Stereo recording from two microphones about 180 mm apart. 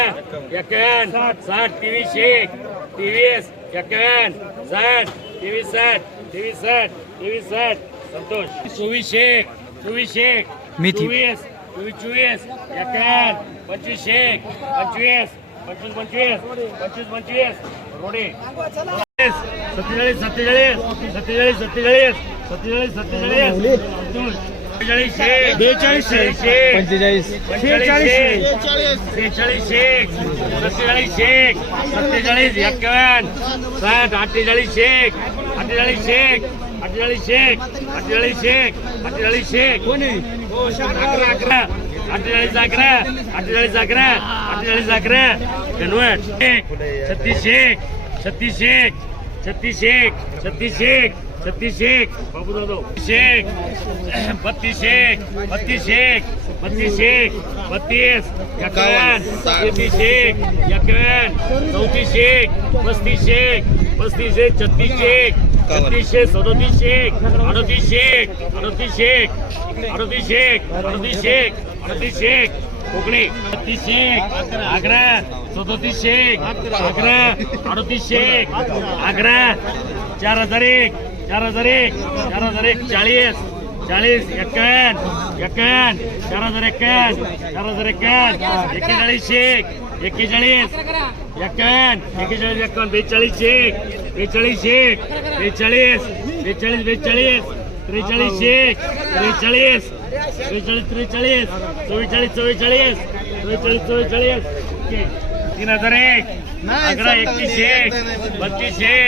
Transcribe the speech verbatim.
एकावन्न साठ तेवीस एक तेवीस एकावन्न साठ तेवीस साठ तेवीस साठ तेवीस साठ संतोष चोवीस एक चोवीस एक चोवीस चोवीस चोवीस एकावन्न पंचवीस एक पंचवीस पंचवीस पंचवीस पंचवीस पंचवीस रोडे सत्तेचाळीस सत्तेचाळीस सत्तेचाळीस सत्तेचाळीस सत्तेचाळीस सत्तेचाळीस बेचाळीस पंचेचाळीस सेहेचाळीस सेहेचाळीस एक सत्तेचाळीस एक सत्तेचाळीस एकावन्न साठ अठ्ठेचाळीस एक अठ्ठेचाळीस एक अठ्ठेचाळीस एक अठ्ठेचाळीस एक अठ्ठेचाळीस एक अकरा अकरा अठ्ठेचाळीस अकरा अठ्ठेचाळीस अकरा अठ्ठेचाळीस अकरा कन्वर्ट एक छत्तीस एक छत्तीस एक छत्तीस एक छत्तीस एक छत्तीस एक बाबू दादो एक बत्तीस एक बत्तीस एक बत्तीस एक बत्तीस एकावन्न तेहतीस एक एकावन्न चौतीस एक पस्तीस एक पस्तीस एक छत्तीस एक छत्तीसशे सदोतीस एक अडतीस एक अडतीस एक अडतीस एक अडतीस एक अडतीस एक कोकणी छत्तीस एक अकरा सदोतीस एक अकरा अडतीस एक अकरा चार हजार एक चार हजार एक चार हजार एक चाळीस चाळीस एकावन्न एकावन्न चार हजार एकावन्न चार हजार एकावन्न एक्केचाळीस एक एक्केचाळीस एकावन्न एक्केचाळीस एकावन्न बेचाळीस एक बेचाळीस एक बेचाळीस बेचाळीस बेचाळीस त्रेचाळीस एक त्रेचाळीस त्रेचाळीस त्रेचाळीस चव्वेचाळीस चव्वेचाळीस चव्वेचाळीस चव्वेचाळीस तीन हजार एक अकरा एकतीस एक बत्तीस एक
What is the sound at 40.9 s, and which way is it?
Speech, 65° left (ahead or behind).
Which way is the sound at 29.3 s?
15° left (ahead or behind).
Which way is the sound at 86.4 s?
15° left (ahead or behind).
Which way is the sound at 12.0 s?
25° right (ahead or behind).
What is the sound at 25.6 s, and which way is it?
Speech, 55° left (ahead or behind).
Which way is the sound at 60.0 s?
Centre (ahead or behind).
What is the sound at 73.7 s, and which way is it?
A man's voice, 30° left (ahead or behind).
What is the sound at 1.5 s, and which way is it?
A man's voice, 20° right (ahead or behind).